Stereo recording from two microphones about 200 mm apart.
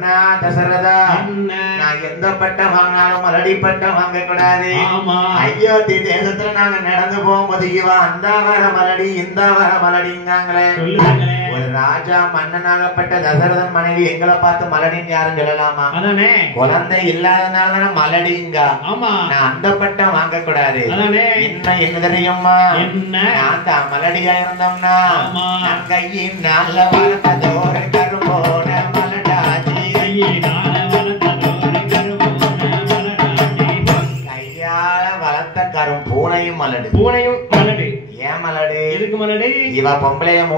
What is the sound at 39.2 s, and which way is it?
Mantra, 15° left (ahead or behind).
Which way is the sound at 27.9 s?
25° left (ahead or behind).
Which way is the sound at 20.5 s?
25° left (ahead or behind).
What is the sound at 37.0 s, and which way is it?
Mantra, 15° left (ahead or behind).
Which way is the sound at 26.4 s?
25° left (ahead or behind).